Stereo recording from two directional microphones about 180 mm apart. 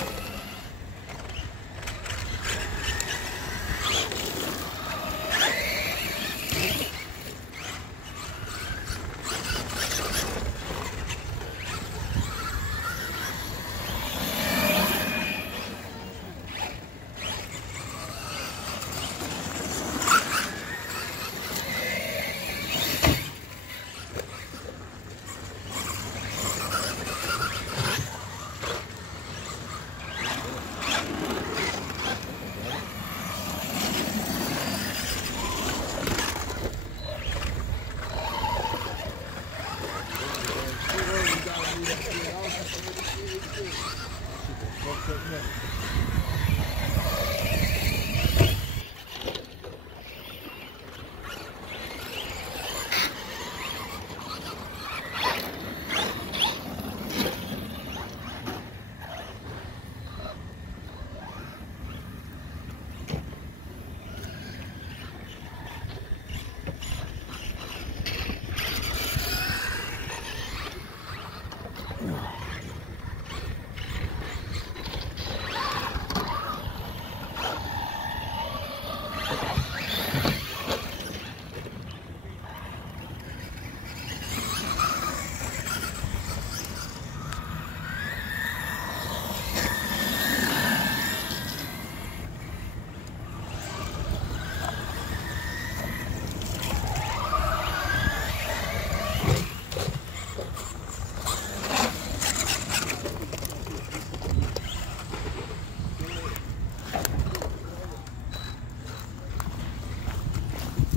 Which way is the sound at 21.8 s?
55° left (ahead or behind).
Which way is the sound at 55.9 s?
25° right (ahead or behind).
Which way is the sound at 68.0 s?
50° left (ahead or behind).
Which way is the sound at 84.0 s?
55° right (ahead or behind).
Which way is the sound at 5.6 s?
65° left (ahead or behind).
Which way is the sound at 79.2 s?
5° left (ahead or behind).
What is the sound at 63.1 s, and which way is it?
Vehicle, 40° right (ahead or behind).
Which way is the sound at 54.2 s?
Centre (ahead or behind).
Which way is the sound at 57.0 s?
30° right (ahead or behind).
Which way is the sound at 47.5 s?
60° left (ahead or behind).